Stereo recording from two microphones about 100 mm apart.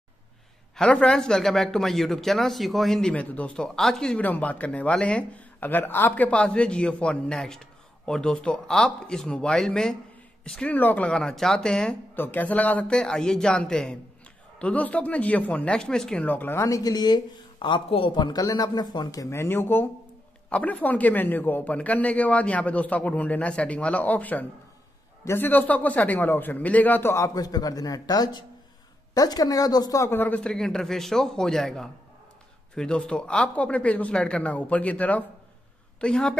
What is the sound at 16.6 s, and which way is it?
A woman's voice, 35° left (ahead or behind).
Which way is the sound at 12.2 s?
20° left (ahead or behind).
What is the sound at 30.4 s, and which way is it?
A man's voice, 5° left (ahead or behind).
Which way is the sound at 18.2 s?
40° left (ahead or behind).